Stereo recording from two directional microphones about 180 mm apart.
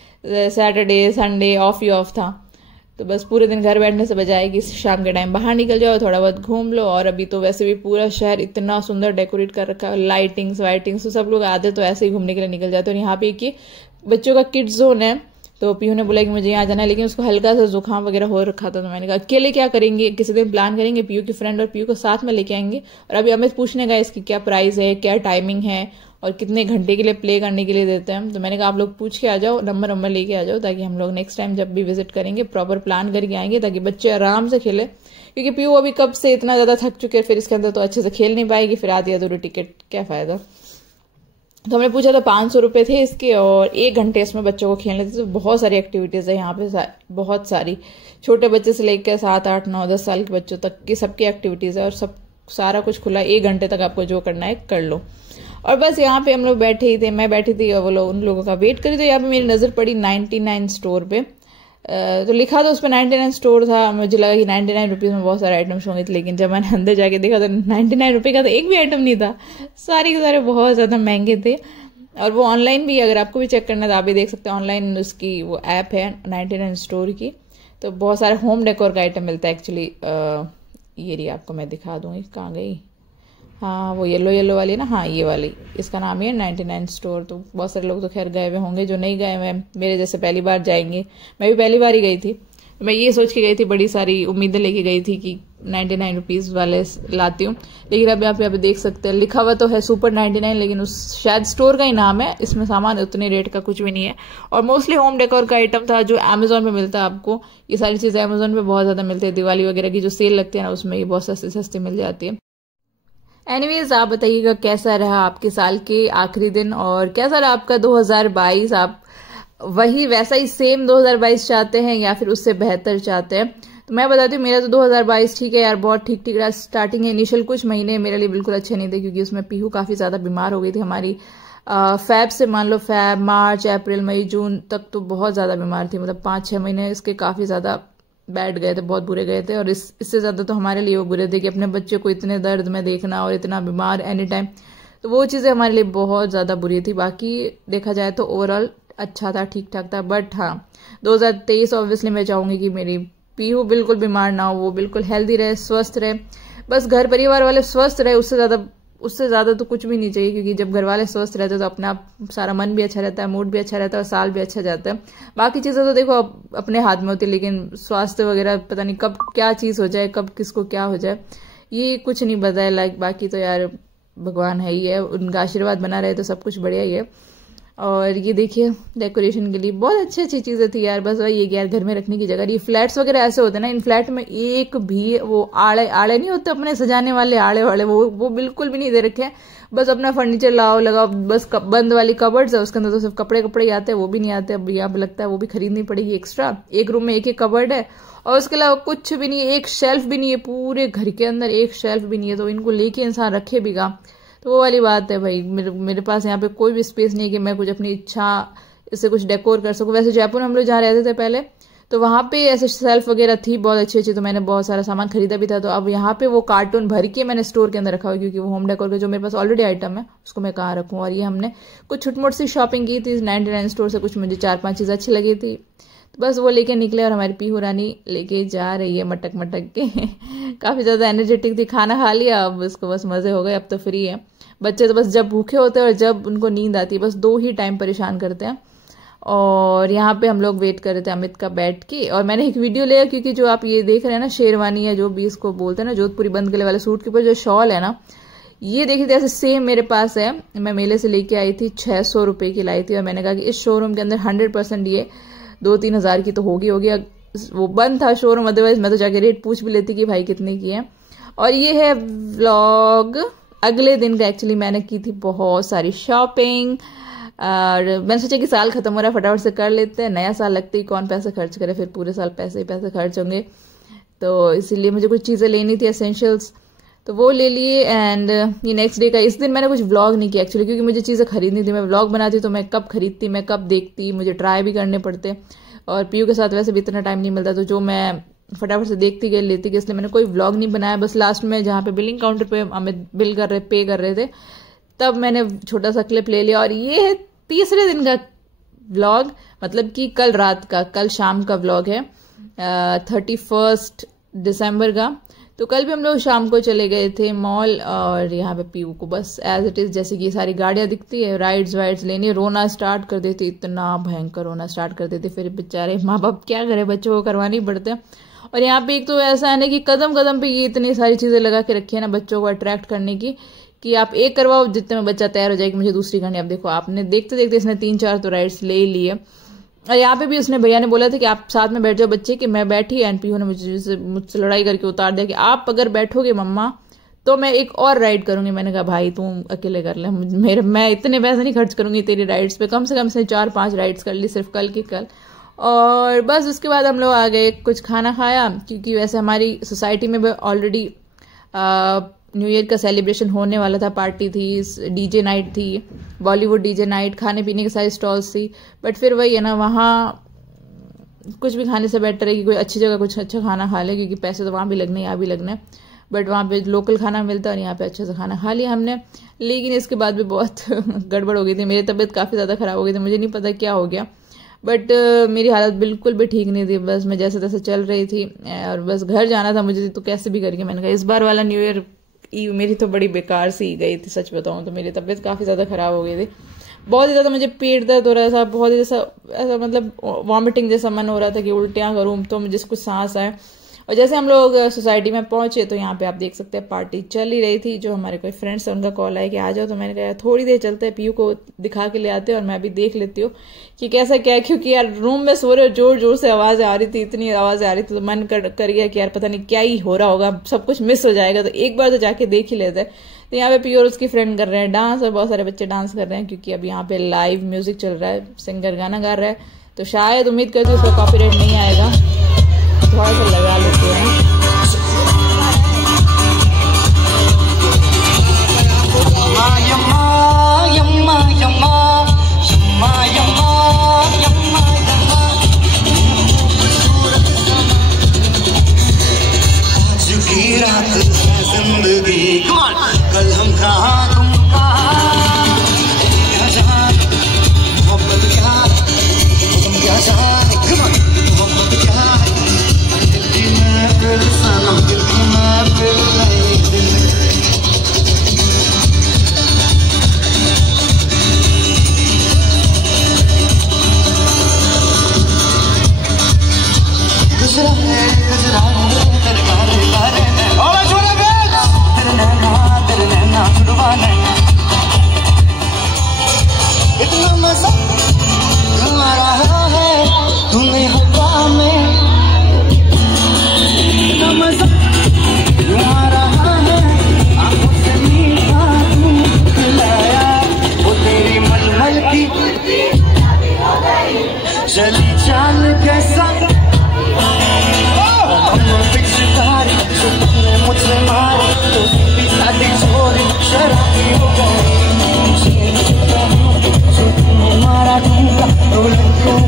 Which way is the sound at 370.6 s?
20° right (ahead or behind).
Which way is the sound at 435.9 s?
30° right (ahead or behind).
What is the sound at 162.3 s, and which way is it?
A woman's voice, 20° right (ahead or behind).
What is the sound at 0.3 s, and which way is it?
A woman's voice, 35° right (ahead or behind).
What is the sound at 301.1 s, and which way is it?
Speech, 20° right (ahead or behind).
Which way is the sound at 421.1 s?
30° right (ahead or behind).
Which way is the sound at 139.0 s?
25° right (ahead or behind).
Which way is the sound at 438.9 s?
60° right (ahead or behind).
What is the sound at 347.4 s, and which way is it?
A woman's voice, 20° right (ahead or behind).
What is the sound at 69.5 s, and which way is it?
A woman's voice, 35° right (ahead or behind).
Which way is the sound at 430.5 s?
5° left (ahead or behind).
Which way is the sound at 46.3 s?
30° right (ahead or behind).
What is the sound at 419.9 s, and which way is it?
Speech, 30° right (ahead or behind).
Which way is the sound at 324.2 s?
25° right (ahead or behind).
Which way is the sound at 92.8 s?
45° right (ahead or behind).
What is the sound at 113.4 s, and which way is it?
A woman's voice, 20° right (ahead or behind).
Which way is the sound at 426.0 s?
15° left (ahead or behind).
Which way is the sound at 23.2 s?
25° right (ahead or behind).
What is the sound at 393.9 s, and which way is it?
Speech, 30° right (ahead or behind).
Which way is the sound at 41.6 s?
30° right (ahead or behind).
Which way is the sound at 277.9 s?
20° right (ahead or behind).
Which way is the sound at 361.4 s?
25° right (ahead or behind).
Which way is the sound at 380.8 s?
45° right (ahead or behind).